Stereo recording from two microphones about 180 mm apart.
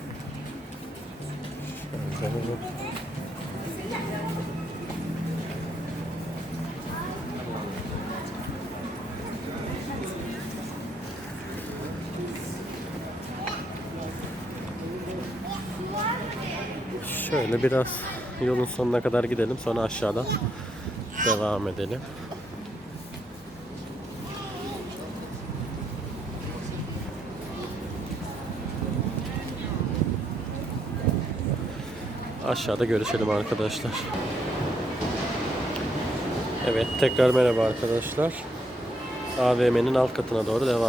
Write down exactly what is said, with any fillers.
Şöyle biraz yolun sonuna kadar gidelim, sonra aşağıdan devam edelim. Aşağıda görüşelim arkadaşlar. Evet, tekrar merhaba arkadaşlar. A V M'nin alt katına doğru devam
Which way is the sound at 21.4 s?
5° left (ahead or behind).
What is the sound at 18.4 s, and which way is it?
Speech, 5° left (ahead or behind).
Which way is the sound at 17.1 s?
10° left (ahead or behind).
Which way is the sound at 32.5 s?
Centre (ahead or behind).